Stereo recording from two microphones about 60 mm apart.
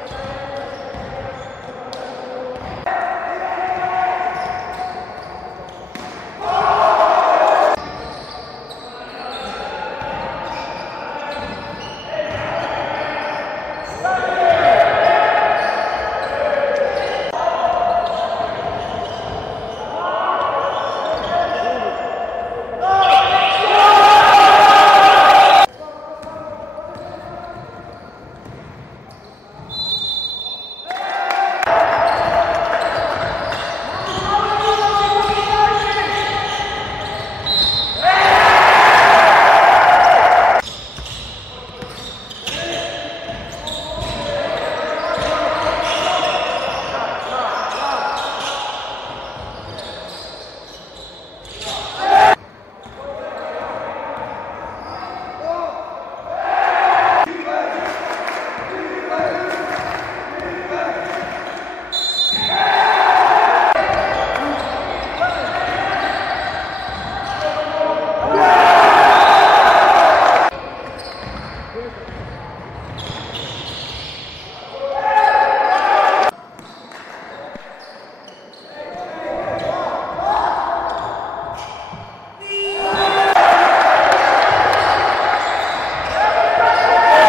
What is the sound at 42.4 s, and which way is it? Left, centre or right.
Basketball bounce, centre.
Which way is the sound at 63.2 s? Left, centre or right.
Right.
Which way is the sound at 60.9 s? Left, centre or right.
Right.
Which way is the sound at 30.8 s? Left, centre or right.
Right.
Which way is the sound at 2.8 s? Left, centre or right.
Right.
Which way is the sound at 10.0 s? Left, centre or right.
Centre.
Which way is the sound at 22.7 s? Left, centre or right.
Right.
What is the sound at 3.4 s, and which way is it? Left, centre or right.
Basketball bounce, right.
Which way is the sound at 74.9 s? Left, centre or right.
Centre.